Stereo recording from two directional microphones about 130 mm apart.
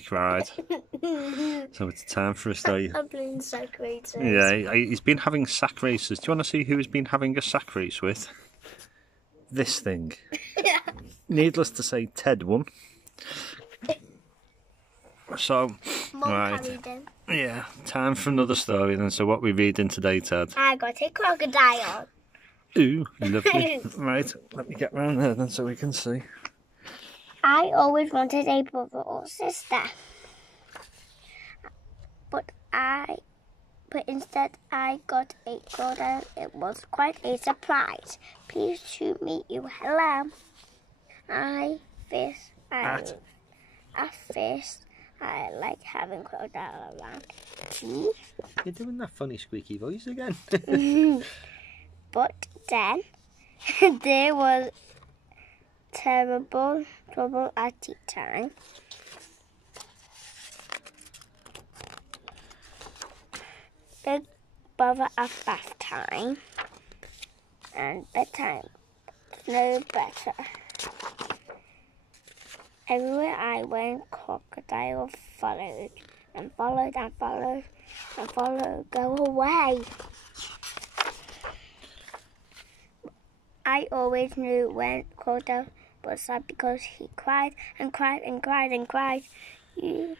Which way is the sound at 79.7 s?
30° left (ahead or behind).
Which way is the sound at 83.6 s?
20° right (ahead or behind).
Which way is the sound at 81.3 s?
Centre (ahead or behind).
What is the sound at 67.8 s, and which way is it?
Speech, 25° right (ahead or behind).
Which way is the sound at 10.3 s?
90° right.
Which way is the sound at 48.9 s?
5° left (ahead or behind).